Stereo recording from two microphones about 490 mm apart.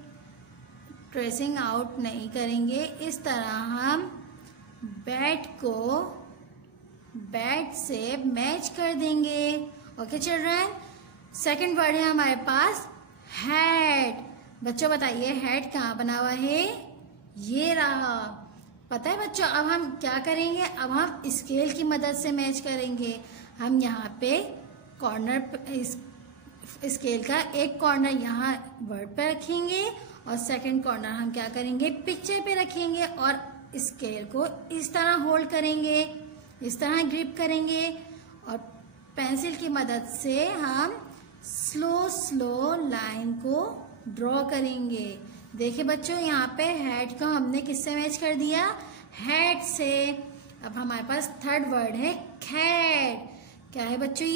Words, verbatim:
Tracing out नहीं करेंगे। इस तरह हम बैट को बैट से मैच कर देंगे। ओके चिल्ड्रन, सेकंड वर्ड है हमारे पास हैट। बच्चों बताइए हैट कहाँ बना हुआ है? ये रहा। पता है बच्चों, अब हम क्या करेंगे? अब हम स्केल की मदद से मैच करेंगे। हम यहाँ पे कॉर्नर इस स्केल का एक कॉर्नर यहाँ वर्ड पे रखेंगे और सेकंड कॉर्नर हम क्या करेंगे? पिक्चर पे रखेंगे और स्केल को इस तरह होल्ड करेंगे, इस तरह ग्रिप करेंगे और पेंसिल की मदद से हम स्लो स्लो लाइन को ड्रॉ करेंगे। देखिए बच्चों, यहाँ पे हैट को हमने किससे मैच कर दिया? हैट से। अब हमारे पास थर्ड वर्ड है कैट। क्या है बच्चों?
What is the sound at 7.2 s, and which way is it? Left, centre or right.
A woman's voice, centre.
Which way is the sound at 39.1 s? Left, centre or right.
Left.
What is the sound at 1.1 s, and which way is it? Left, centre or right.
A woman's voice, left.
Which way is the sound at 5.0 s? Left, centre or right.
Left.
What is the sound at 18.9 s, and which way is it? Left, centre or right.
A woman's voice, centre.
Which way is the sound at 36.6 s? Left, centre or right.
Centre.